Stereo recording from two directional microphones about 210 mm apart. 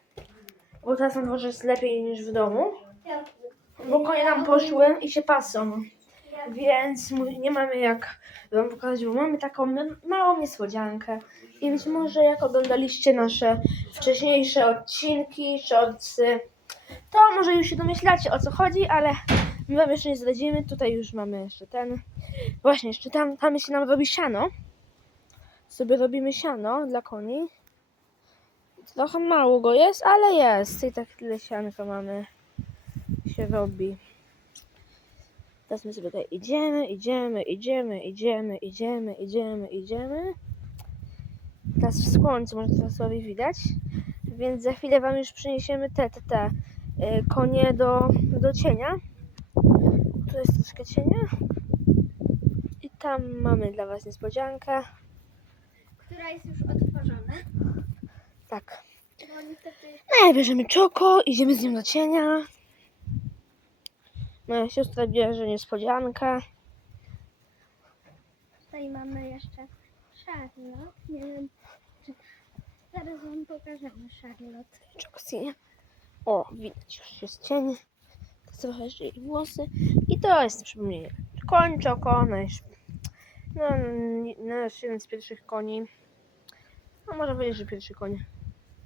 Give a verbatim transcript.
Bo teraz na dworze jest lepiej niż w domu. Bo konie nam poszły i się pasą. Więc nie mamy jak wam pokazać, bo mamy taką małą niespodziankę. I być może jak oglądaliście nasze wcześniejsze odcinki, shortsy, to może już się domyślacie, o co chodzi, ale my wam jeszcze nie zdradzimy. Tutaj już mamy jeszcze ten. Właśnie, jeszcze tam, tam się nam robi siano. Sobie robimy siano dla koni. Trochę mało go jest, ale jest. I tak tyle sianka mamy. Się robi. Teraz my sobie tutaj idziemy, idziemy, idziemy, idziemy, idziemy, idziemy, idziemy. Teraz w słońcu, może teraz sobie widać. Więc za chwilę wam już przyniesiemy te, te, te y, konie do, do cienia. Tu jest troszkę cienia. I tam mamy dla was niespodziankę. Która jest już otworzona. Tak. No, niestety... no bierzemy Czoko, idziemy z nim do cienia. Moja siostra bierze niespodziankę. Tutaj mamy jeszcze Charlotte. Nie wiem, czy zaraz wam pokażemy Charlotte. Czoko, o, widać, już jest cień. Trochę jeszcze jej włosy. I to jest przypomnienie. Koń Czoko, nasz, no, nasz jeden z pierwszych koni. No może powiedzieć, że pierwszy koń.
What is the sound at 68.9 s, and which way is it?
A woman's voice, 35° right (ahead or behind).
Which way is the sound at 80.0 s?
Centre (ahead or behind).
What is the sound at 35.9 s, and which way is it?
Speech, 10° left (ahead or behind).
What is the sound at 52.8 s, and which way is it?
A child's voice, 5° left (ahead or behind).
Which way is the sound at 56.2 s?
55° right (ahead or behind).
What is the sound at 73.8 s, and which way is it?
Speech, 15° left (ahead or behind).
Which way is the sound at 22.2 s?
5° left (ahead or behind).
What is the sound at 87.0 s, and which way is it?
Speech, 10° left (ahead or behind).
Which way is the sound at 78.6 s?
25° left (ahead or behind).